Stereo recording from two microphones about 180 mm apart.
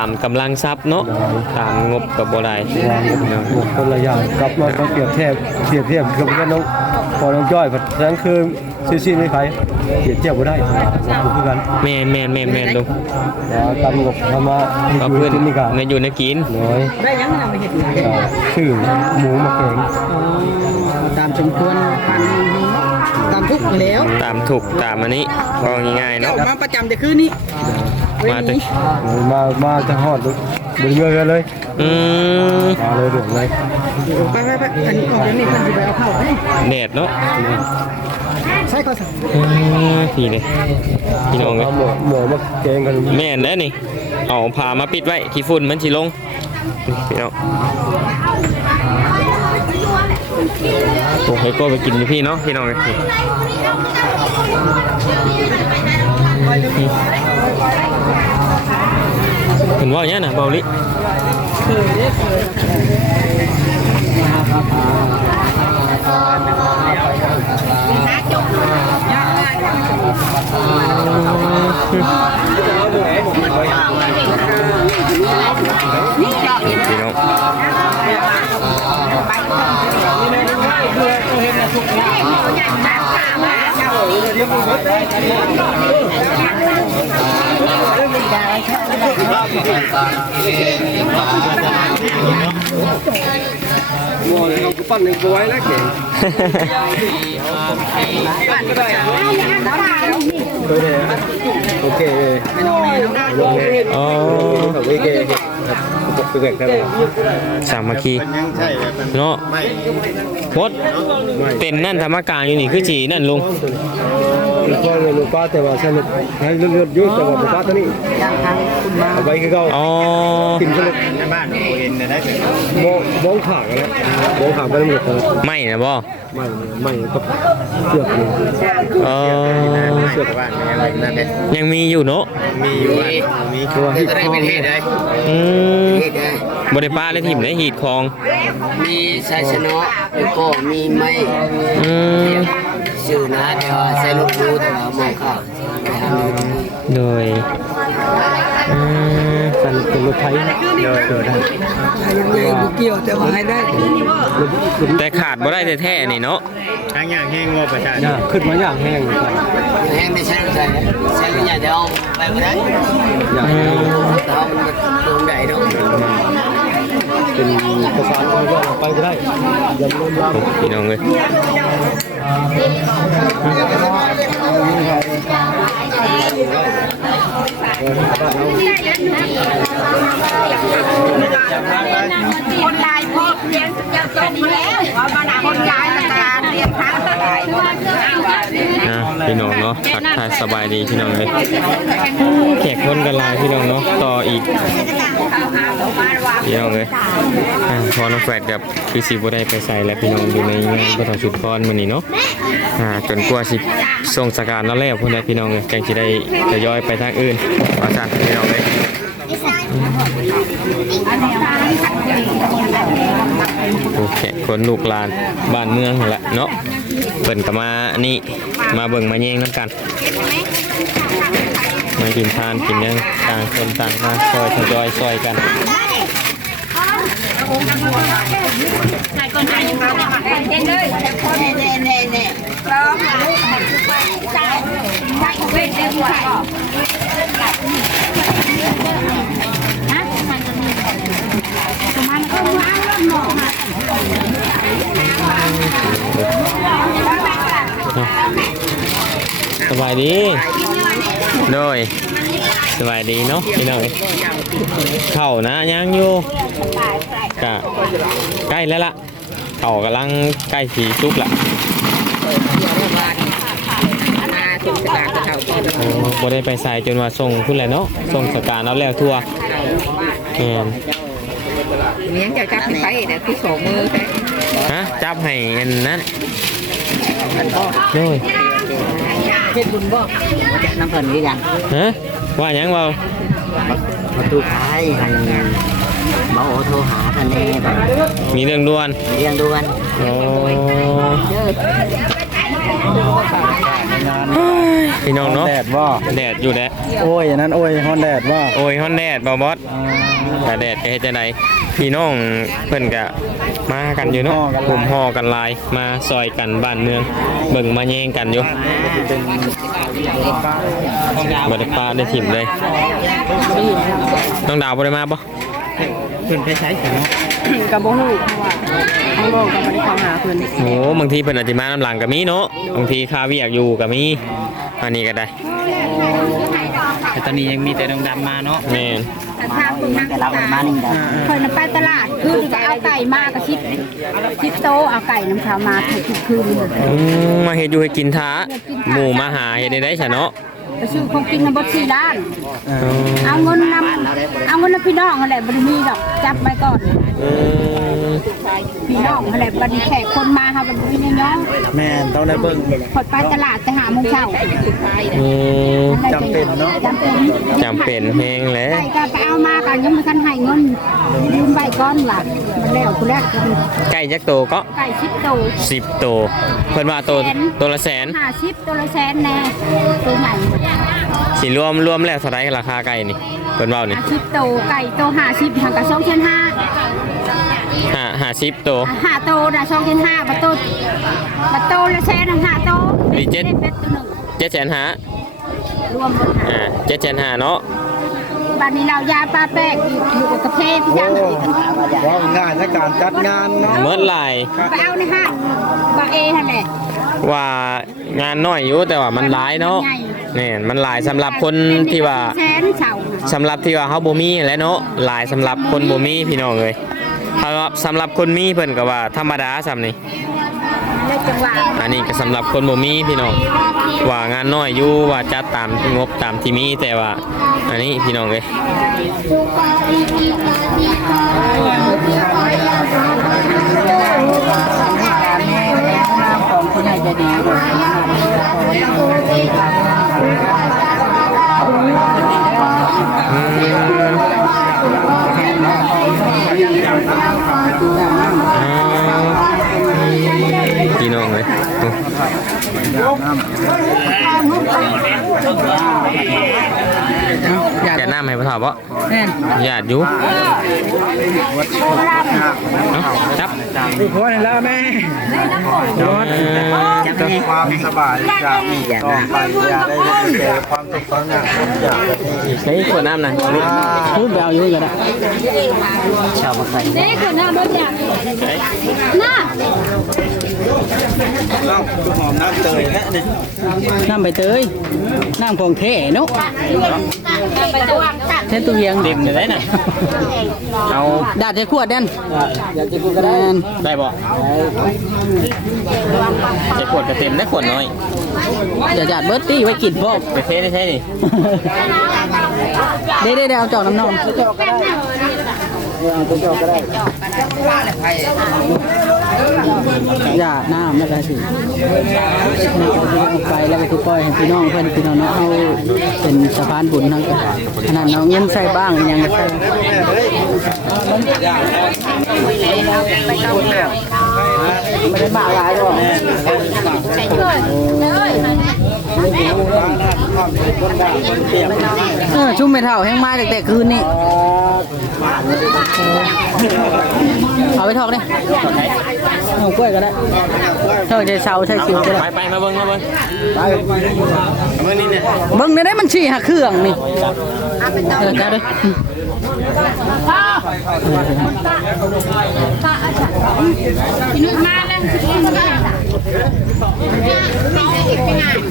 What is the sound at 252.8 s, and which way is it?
Speech, 30° left (ahead or behind).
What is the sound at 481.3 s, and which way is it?
Speech, 25° left (ahead or behind).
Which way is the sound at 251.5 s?
20° left (ahead or behind).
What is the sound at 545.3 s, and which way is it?
Speech, 50° left (ahead or behind).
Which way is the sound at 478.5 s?
Centre (ahead or behind).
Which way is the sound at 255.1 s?
40° left (ahead or behind).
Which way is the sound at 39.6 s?
40° left (ahead or behind).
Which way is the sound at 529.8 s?
35° left (ahead or behind).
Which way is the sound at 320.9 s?
35° left (ahead or behind).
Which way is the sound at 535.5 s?
15° left (ahead or behind).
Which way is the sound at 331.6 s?
30° left (ahead or behind).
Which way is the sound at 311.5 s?
40° left (ahead or behind).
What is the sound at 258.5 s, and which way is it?
Speech, 35° left (ahead or behind).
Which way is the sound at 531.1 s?
5° left (ahead or behind).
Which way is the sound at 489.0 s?
25° left (ahead or behind).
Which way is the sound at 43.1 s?
35° left (ahead or behind).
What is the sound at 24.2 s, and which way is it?
Speech, 25° left (ahead or behind).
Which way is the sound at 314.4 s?
30° left (ahead or behind).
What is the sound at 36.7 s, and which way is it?
Speech, 40° left (ahead or behind).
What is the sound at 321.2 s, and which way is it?
A man's voice, 25° left (ahead or behind).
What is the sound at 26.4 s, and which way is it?
Speech, 70° left (ahead or behind).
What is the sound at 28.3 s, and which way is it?
Speech, 30° left (ahead or behind).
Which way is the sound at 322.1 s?
35° left (ahead or behind).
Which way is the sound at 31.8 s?
35° left (ahead or behind).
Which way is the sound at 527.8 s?
25° left (ahead or behind).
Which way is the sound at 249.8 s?
35° left (ahead or behind).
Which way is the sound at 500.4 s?
25° left (ahead or behind).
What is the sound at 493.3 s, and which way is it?
Speech, 25° left (ahead or behind).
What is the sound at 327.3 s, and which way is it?
Speech, 40° right (ahead or behind).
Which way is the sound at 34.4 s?
75° left (ahead or behind).